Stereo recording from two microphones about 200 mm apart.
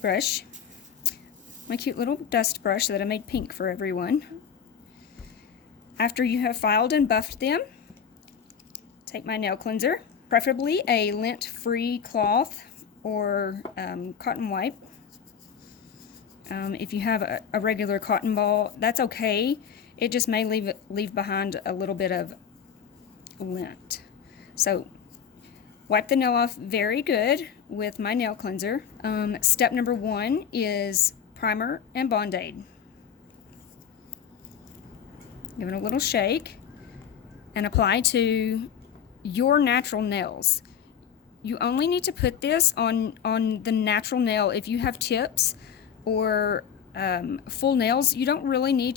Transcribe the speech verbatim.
brush, my cute little dust brush that I made pink for everyone. After you have filed and buffed them, take my nail cleanser, preferably a lint-free cloth or um, cotton wipe. Um, if you have a, a regular cotton ball, that's okay. It just may leave leave behind a little bit of lint. So wipe the nail off very good with my nail cleanser. Um, step number one is primer and Bond-Aid. Give it a little shake and apply to your natural nails. You only need to put this on, on the natural nail. If you have tips or um, full nails, you don't really need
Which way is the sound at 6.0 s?
55° left (ahead or behind).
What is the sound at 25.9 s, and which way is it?
A woman's voice, 55° left (ahead or behind).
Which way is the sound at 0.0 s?
55° left (ahead or behind).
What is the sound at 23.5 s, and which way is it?
A woman's voice, 50° left (ahead or behind).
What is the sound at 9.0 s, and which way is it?
A woman's voice, 55° left (ahead or behind).